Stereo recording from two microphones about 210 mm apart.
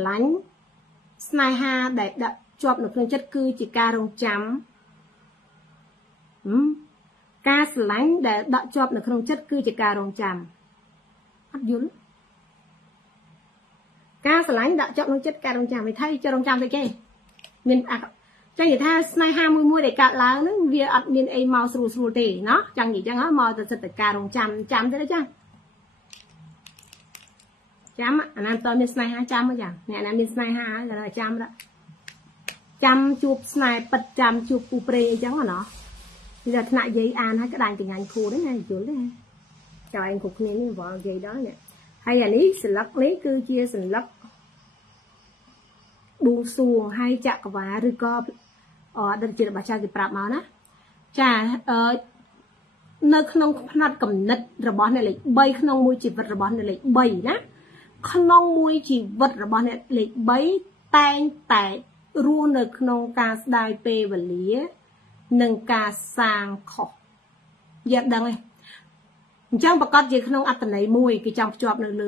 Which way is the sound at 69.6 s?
10° left (ahead or behind).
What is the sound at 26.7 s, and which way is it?
Spray, 35° left (ahead or behind).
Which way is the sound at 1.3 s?
5° left (ahead or behind).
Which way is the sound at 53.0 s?
5° left (ahead or behind).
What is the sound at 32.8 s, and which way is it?
A woman's voice, 10° left (ahead or behind).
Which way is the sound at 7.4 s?
10° left (ahead or behind).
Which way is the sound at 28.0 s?
10° left (ahead or behind).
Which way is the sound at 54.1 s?
5° left (ahead or behind).